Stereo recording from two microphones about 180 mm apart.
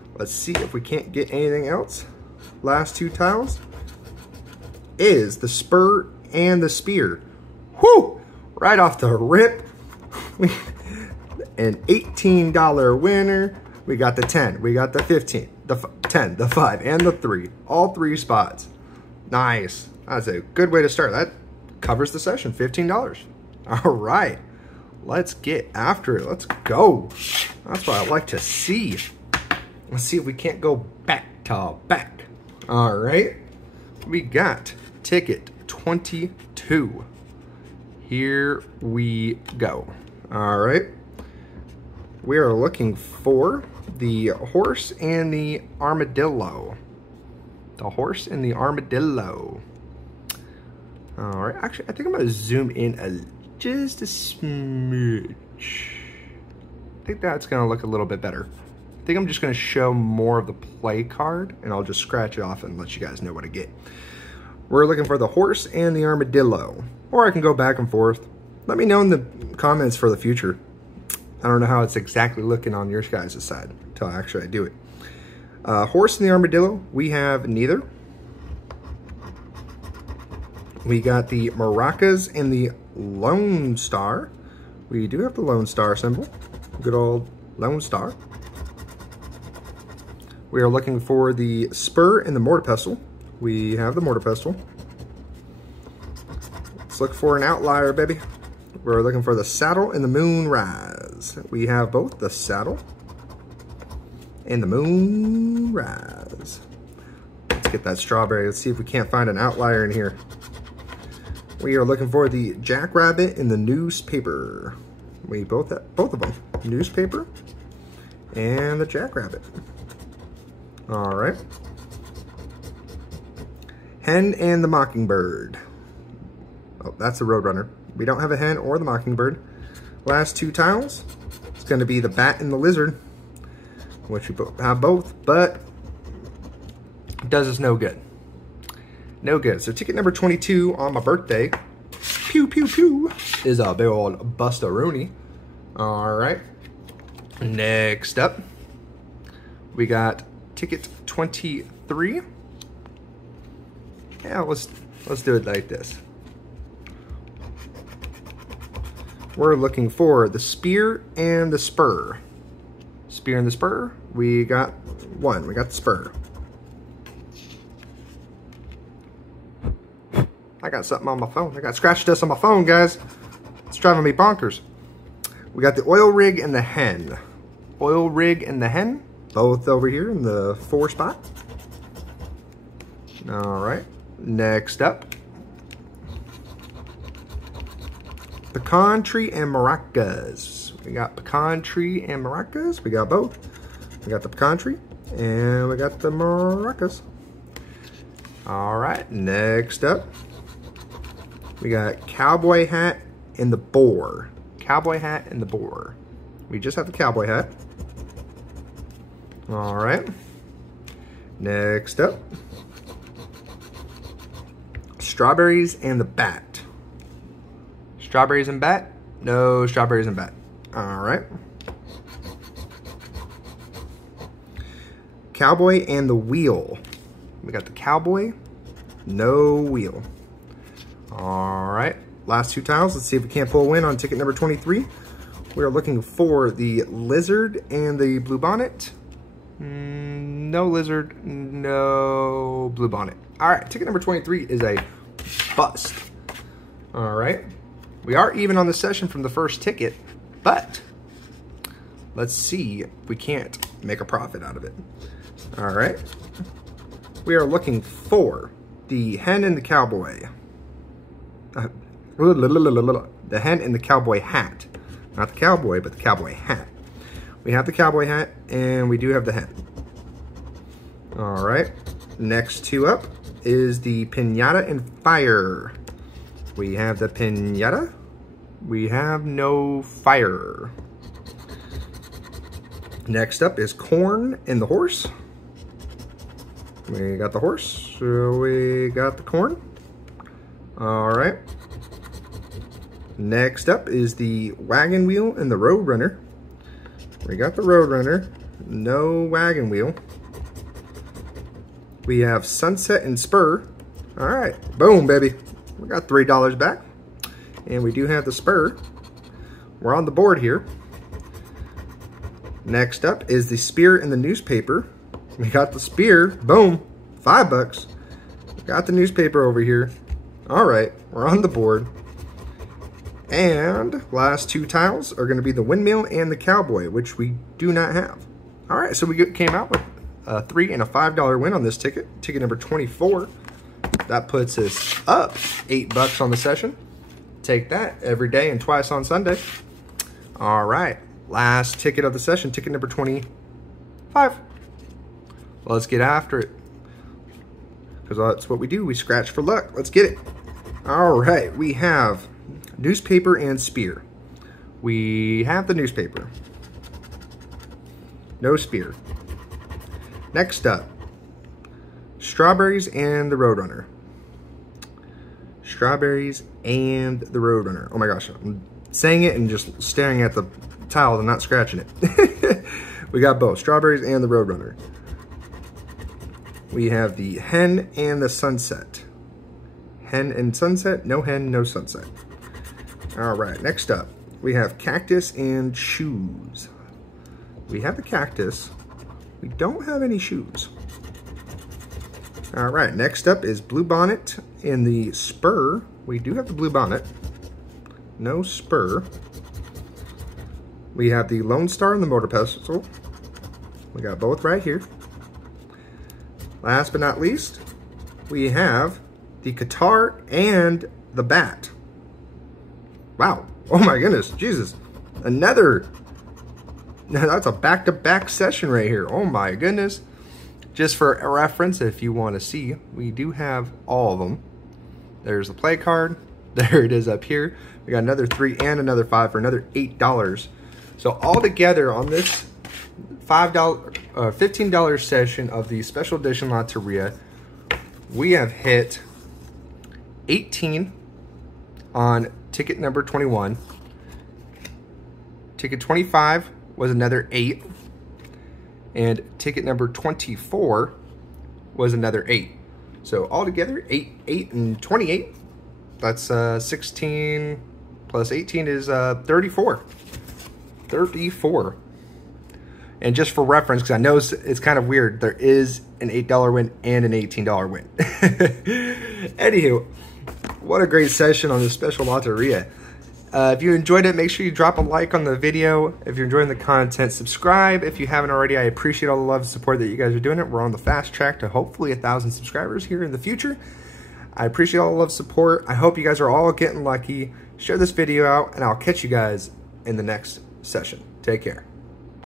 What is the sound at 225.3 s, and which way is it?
Speech, 15° left (ahead or behind).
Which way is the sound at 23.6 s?
Centre (ahead or behind).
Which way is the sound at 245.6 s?
10° left (ahead or behind).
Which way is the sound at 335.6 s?
15° left (ahead or behind).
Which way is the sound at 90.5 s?
10° left (ahead or behind).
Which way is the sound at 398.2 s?
10° left (ahead or behind).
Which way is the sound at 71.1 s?
15° left (ahead or behind).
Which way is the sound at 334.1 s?
5° left (ahead or behind).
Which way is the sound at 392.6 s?
10° left (ahead or behind).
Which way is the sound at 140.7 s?
Centre (ahead or behind).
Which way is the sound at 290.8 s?
5° left (ahead or behind).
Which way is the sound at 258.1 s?
10° left (ahead or behind).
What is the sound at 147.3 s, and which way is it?
Speech, 5° left (ahead or behind).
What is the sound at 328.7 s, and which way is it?
Speech, 10° left (ahead or behind).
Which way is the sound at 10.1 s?
15° left (ahead or behind).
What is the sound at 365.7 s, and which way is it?
Speech, 10° left (ahead or behind).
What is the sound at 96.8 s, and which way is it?
Speech, 15° left (ahead or behind).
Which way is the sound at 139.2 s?
10° left (ahead or behind).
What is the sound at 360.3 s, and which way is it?
Speech, 10° left (ahead or behind).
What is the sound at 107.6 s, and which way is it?
Speech, 10° left (ahead or behind).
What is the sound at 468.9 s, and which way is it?
A man's voice, 10° left (ahead or behind).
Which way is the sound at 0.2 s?
10° left (ahead or behind).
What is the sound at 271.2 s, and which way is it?
Speech, 5° left (ahead or behind).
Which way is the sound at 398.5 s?
15° left (ahead or behind).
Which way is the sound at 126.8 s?
15° left (ahead or behind).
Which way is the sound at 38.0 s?
5° left (ahead or behind).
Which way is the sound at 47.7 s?
5° left (ahead or behind).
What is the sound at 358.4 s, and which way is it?
Speech, 10° left (ahead or behind).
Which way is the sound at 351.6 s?
5° left (ahead or behind).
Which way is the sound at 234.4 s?
15° left (ahead or behind).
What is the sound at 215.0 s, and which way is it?
Speech, 15° left (ahead or behind).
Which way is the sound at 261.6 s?
10° left (ahead or behind).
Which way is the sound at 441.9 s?
5° left (ahead or behind).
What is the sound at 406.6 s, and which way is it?
Speech, 15° left (ahead or behind).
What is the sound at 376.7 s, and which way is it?
Speech, 10° left (ahead or behind).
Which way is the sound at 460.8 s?
15° left (ahead or behind).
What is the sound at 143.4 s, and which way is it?
Speech, 15° left (ahead or behind).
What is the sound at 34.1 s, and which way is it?
Speech, 5° left (ahead or behind).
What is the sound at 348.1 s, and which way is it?
Speech, 10° left (ahead or behind).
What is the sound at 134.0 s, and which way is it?
A man's voice, 15° left (ahead or behind).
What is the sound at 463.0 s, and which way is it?
Speech, 5° left (ahead or behind).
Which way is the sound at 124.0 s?
15° left (ahead or behind).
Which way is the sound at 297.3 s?
10° left (ahead or behind).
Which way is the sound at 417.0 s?
10° left (ahead or behind).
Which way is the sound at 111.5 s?
20° left (ahead or behind).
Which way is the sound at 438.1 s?
15° left (ahead or behind).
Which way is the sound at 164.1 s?
10° left (ahead or behind).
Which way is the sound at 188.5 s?
10° left (ahead or behind).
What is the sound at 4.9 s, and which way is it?
Speech, 15° left (ahead or behind).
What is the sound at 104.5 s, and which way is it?
Speech, 15° left (ahead or behind).